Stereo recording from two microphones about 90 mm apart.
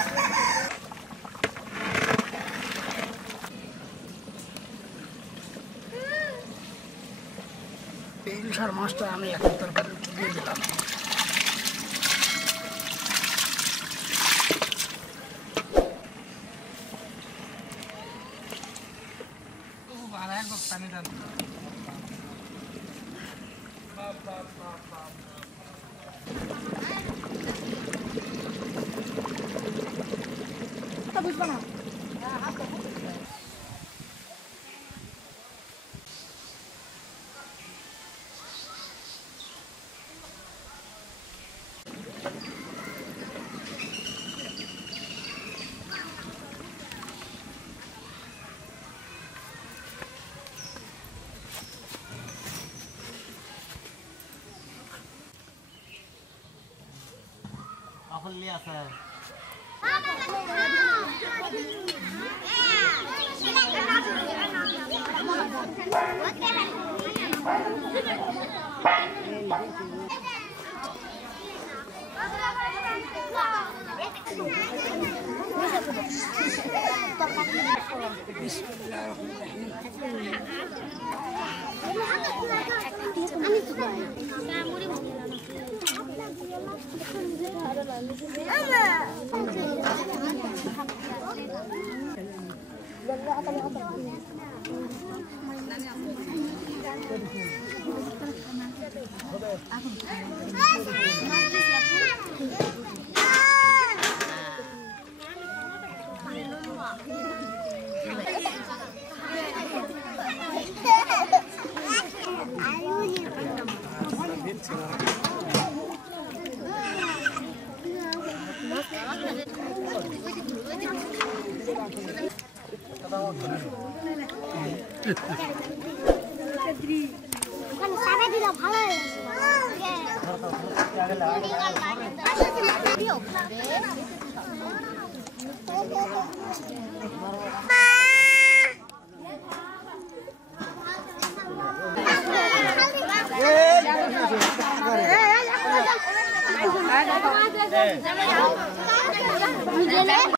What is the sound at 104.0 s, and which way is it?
Cat, centre (ahead or behind).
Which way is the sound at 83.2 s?
40° right (ahead or behind).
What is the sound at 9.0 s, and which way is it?
Water, centre (ahead or behind).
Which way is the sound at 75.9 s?
35° left (ahead or behind).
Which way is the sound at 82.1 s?
25° right (ahead or behind).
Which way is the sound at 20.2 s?
5° left (ahead or behind).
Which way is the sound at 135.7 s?
40° right (ahead or behind).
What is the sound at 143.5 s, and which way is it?
Chatter, 25° right (ahead or behind).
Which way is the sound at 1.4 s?
Centre (ahead or behind).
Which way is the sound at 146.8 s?
30° right (ahead or behind).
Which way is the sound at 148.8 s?
30° right (ahead or behind).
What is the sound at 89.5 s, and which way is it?
Chatter, 35° right (ahead or behind).